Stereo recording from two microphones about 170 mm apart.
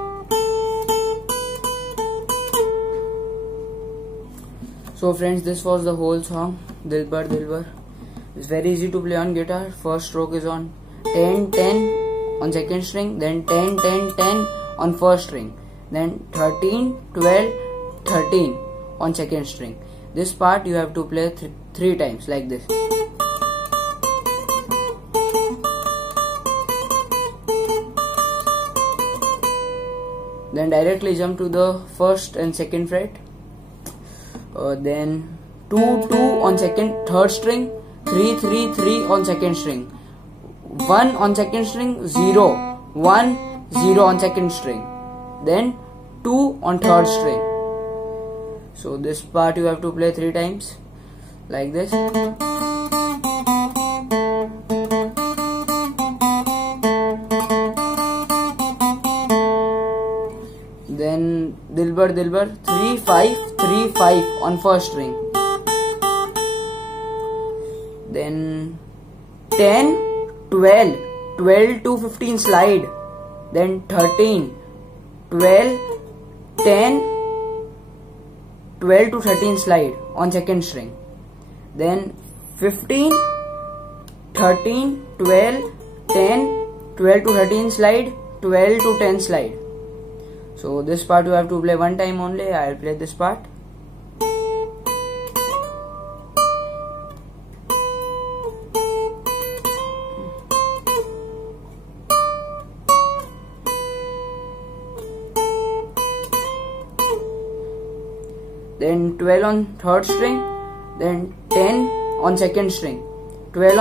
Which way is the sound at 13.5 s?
30° right (ahead or behind).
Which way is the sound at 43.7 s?
30° right (ahead or behind).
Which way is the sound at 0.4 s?
40° right (ahead or behind).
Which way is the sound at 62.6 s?
30° right (ahead or behind).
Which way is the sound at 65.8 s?
30° right (ahead or behind).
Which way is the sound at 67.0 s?
30° right (ahead or behind).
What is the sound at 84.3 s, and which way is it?
Speech, 10° right (ahead or behind).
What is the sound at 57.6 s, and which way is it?
Guitar, 25° right (ahead or behind).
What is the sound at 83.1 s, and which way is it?
Speech, 25° right (ahead or behind).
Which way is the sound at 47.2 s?
25° right (ahead or behind).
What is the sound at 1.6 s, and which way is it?
Music, 40° right (ahead or behind).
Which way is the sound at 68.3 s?
Centre (ahead or behind).